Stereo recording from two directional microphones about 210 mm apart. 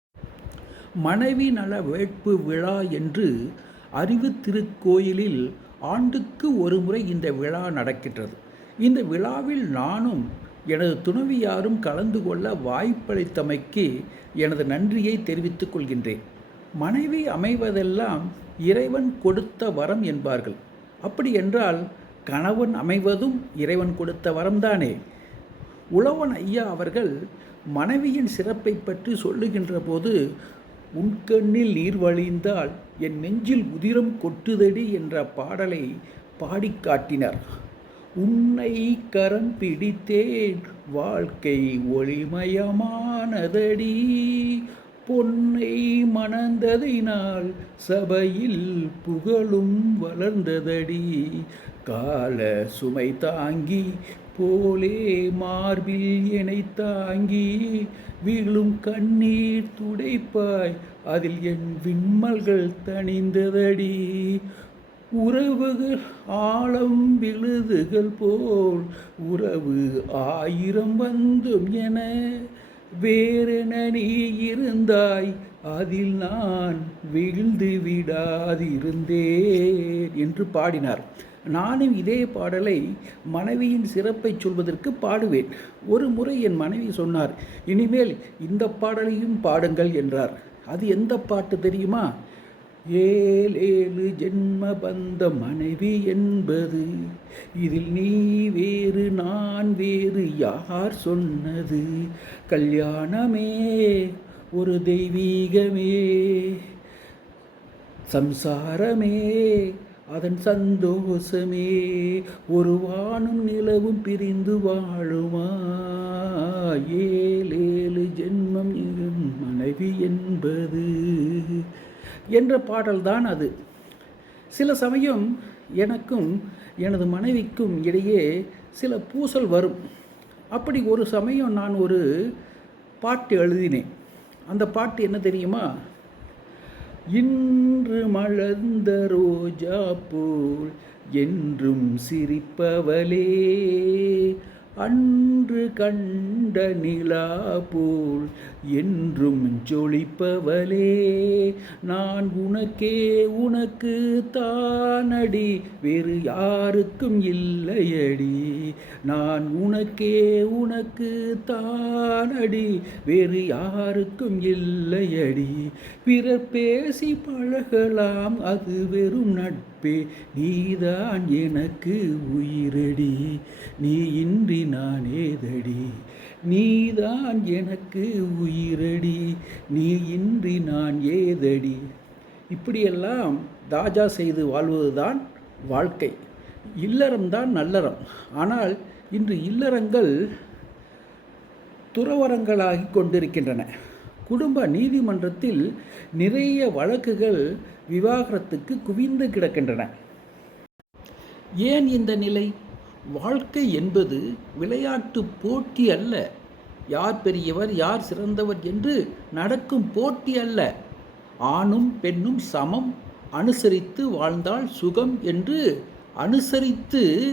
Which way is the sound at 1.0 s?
10° left (ahead or behind).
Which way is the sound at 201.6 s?
15° left (ahead or behind).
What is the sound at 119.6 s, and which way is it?
Mantra, 10° left (ahead or behind).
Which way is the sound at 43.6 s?
10° left (ahead or behind).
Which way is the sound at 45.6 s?
10° left (ahead or behind).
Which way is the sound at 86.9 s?
10° left (ahead or behind).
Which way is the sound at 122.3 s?
10° left (ahead or behind).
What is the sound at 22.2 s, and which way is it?
A man's voice, 10° left (ahead or behind).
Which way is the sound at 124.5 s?
10° left (ahead or behind).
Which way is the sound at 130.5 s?
10° left (ahead or behind).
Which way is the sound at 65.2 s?
10° left (ahead or behind).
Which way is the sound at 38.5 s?
5° left (ahead or behind).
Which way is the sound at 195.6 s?
10° left (ahead or behind).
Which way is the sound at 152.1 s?
10° left (ahead or behind).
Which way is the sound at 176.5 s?
5° left (ahead or behind).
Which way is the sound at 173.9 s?
10° left (ahead or behind).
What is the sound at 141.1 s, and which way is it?
Speech, 10° left (ahead or behind).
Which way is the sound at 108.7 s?
10° left (ahead or behind).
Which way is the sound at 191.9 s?
10° left (ahead or behind).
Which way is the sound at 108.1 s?
10° left (ahead or behind).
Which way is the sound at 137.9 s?
5° left (ahead or behind).